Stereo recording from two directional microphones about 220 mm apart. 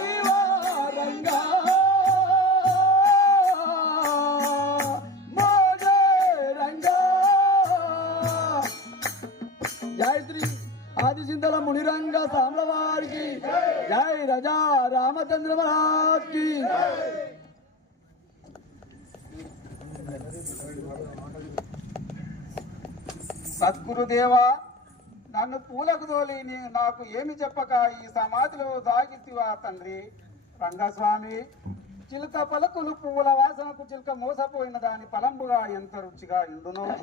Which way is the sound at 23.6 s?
15° left (ahead or behind).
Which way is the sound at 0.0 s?
15° left (ahead or behind).